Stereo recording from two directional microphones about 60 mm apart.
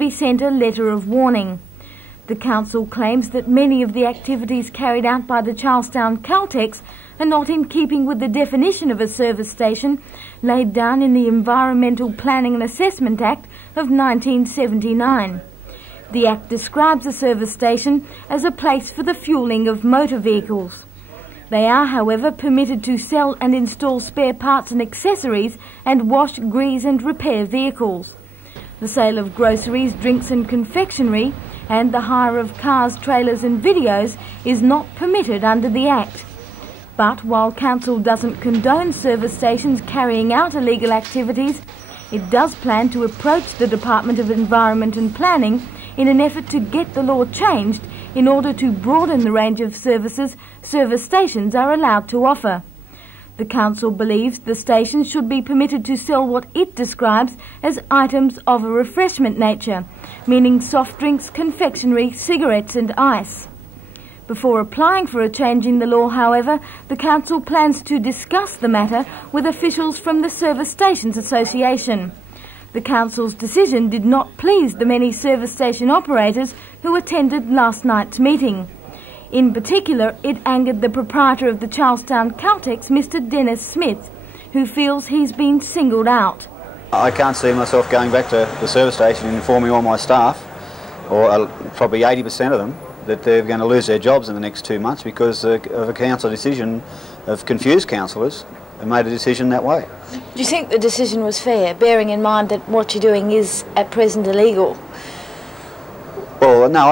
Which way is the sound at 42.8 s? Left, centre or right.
Left.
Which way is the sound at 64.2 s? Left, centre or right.
Left.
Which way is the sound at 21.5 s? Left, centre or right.
Left.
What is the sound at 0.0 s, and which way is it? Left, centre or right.
A woman's voice, left.